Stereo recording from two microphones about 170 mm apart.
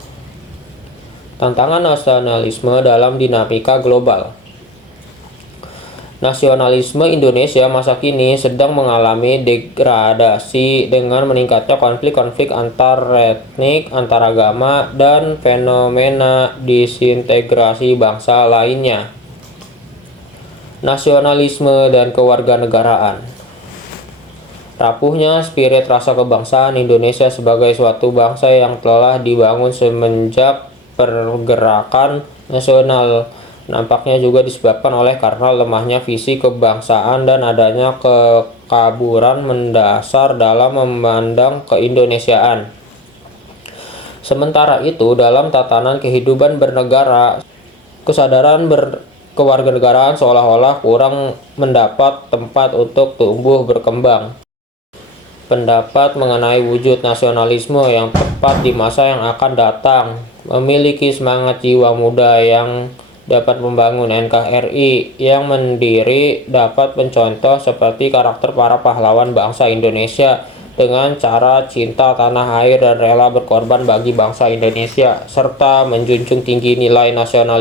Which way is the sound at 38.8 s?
35° left (ahead or behind).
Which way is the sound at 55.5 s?
35° left (ahead or behind).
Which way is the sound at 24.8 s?
35° left (ahead or behind).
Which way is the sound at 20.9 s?
35° left (ahead or behind).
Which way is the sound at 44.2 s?
35° left (ahead or behind).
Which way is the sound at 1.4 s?
35° left (ahead or behind).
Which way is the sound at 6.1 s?
35° left (ahead or behind).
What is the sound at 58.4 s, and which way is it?
Speech, 30° left (ahead or behind).